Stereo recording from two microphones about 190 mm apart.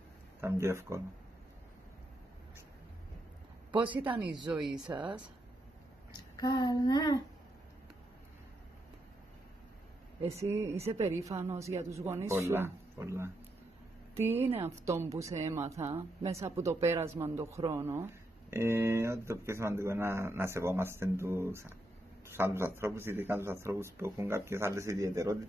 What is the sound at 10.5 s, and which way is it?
Speech, 15° right (ahead or behind).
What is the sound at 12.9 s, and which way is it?
Speech, 15° right (ahead or behind).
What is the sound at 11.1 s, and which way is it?
Speech, 15° right (ahead or behind).